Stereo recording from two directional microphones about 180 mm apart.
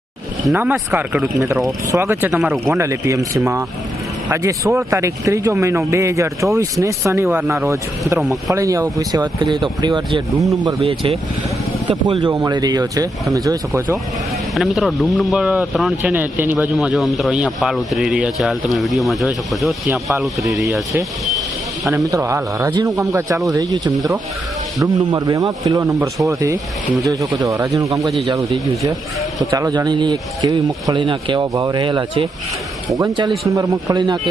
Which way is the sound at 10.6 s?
25° right (ahead or behind).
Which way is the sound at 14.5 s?
Centre (ahead or behind).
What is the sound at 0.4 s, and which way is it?
Speech, 10° right (ahead or behind).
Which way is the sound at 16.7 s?
Centre (ahead or behind).